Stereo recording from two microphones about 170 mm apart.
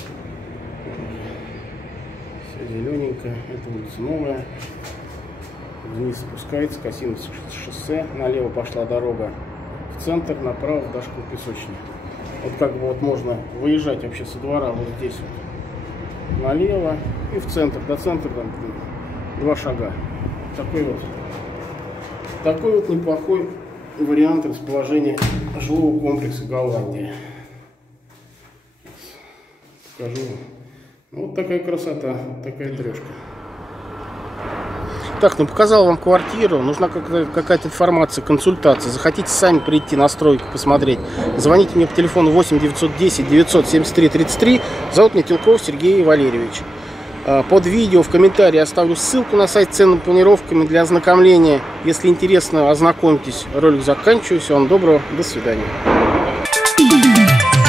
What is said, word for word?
Все зелененькое. Это улица Новая. Вниз спускается Касимовское шоссе. Налево пошла дорога в центр, направо в Дашкову песочную. Вот как бы вот можно выезжать вообще со двора вот здесь вот налево и в центр. До центра там два шага. Такой вот, такой вот неплохой вариант расположения жилого комплекса Голландия. Покажу. Вот такая красота, вот такая трешка. Так, ну показал вам квартиру, нужна какая-то информация, консультация. Захотите сами прийти на стройку посмотреть, звоните мне по телефону восемь девятьсот десять девятьсот семьдесят три тридцать три. Зовут меня Тинков Сергей Валерьевич. Под видео в комментарии оставлю ссылку на сайт с ценными планировками для ознакомления. Если интересно, ознакомьтесь. Ролик заканчиваю. Всего вам доброго. До свидания.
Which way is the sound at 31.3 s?
5° left (ahead or behind).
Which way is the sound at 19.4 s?
15° left (ahead or behind).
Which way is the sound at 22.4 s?
5° left (ahead or behind).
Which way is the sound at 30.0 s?
Centre (ahead or behind).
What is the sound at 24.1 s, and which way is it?
A man's voice, 5° right (ahead or behind).